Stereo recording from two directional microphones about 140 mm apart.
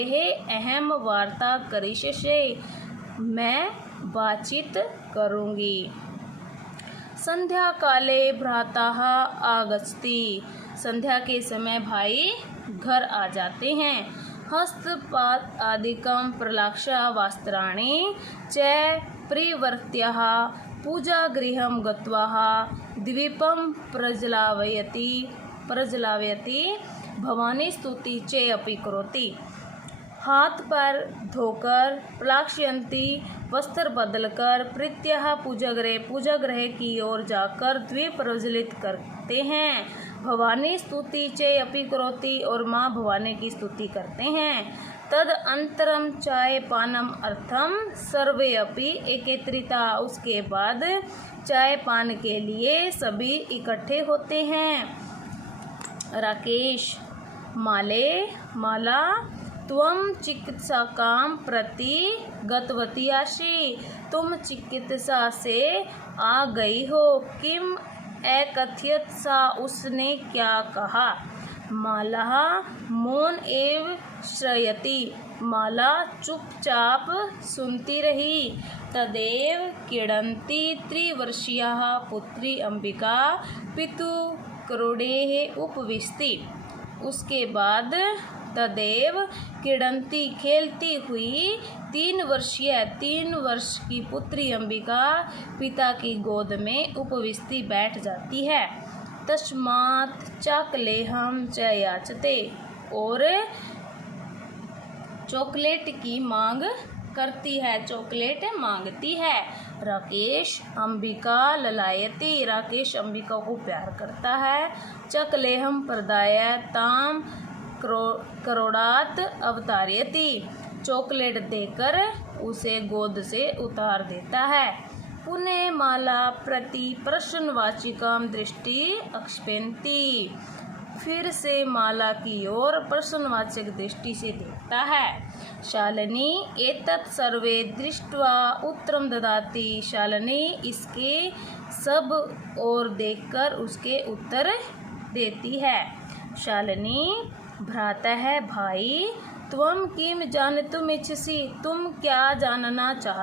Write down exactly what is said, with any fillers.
यह अहम वार्ता करिश से मैं बातचीत करूँगी। संध्या काले भ्राताः आगच्छति, संध्या के समय भाई घर आ जाते हैं। हस्तपाद आदिकं प्रलाक्ष्य वस्त्राणि च परिवर्त्य पूजागृहं गत्वा द्वीपं प्रज्वालयति प्रज्वालयति भवानी स्तुति च अपि करोति। हाथ पर धोकर प्रलाक्ष्यन्ति, वस्त्र बदलकर प्रीत्या पूजागृह पूजागृह की ओर जाकर द्वीप प्रज्वलित करते हैं। भवानी स्तुति च अपि करोति, और माँ भवानी की स्तुति करते हैं। तद अंतरम चाय पानम अर्थम सर्वे अपि एकत्रिता, उसके बाद चाय पान के लिए सभी इकट्ठे होते हैं। राकेश माले माला त्वं चिकित्सकां प्रति गतवती आसि, तुम चिकित्सा से आ गई हो। किम अकथयत सा, उसने क्या कहा। माला मौन एव श्रयति, माला चुपचाप सुनती रही। तदेव क्रीडन्ति त्रिवर्षीया पुत्री अंबिका पितु करोड़ेः उपविशति, उसके बाद तदेव क्रीडन्ति खेलती हुई तीन वर्षीय तीन वर्ष की पुत्री अंबिका पिता की गोद में उपविष्टि बैठ जाती है। तस्मात् चाकलेहं च याचते, और चॉकलेट की मांग करती है, चॉकलेट मांगती है। राकेश अंबिका ललायति, राकेश अंबिका को प्यार करता है। चकलेहं प्रदाय ताम करोड़ात अवतारयति, चॉकलेट देकर उसे गोद से उतार देता है। पुनः माला प्रति प्रश्नवाचिकां दृष्टि अक्षपेन्ति, फिर से माला की ओर प्रश्नवाचक दृष्टि से देखता है। शालिनी एतत् सर्वे दृष्ट्वा उत्तरं ददाति, शालिनी इसके सब और देखकर उसके उत्तर देती है। शालिनी भ्रातः भाई त्वं किम जानतुम् इच्छसि, तुम क्या जानना चाहते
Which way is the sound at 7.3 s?
25° right (ahead or behind).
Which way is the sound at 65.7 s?
20° right (ahead or behind).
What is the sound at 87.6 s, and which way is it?
A woman's voice, 25° right (ahead or behind).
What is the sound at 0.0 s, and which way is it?
A woman's voice, 25° right (ahead or behind).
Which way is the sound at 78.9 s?
35° right (ahead or behind).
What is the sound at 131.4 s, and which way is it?
A woman's voice, 20° right (ahead or behind).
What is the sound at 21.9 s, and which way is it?
A woman's voice, 20° right (ahead or behind).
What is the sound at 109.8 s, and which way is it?
Speech, 25° right (ahead or behind).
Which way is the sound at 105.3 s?
30° right (ahead or behind).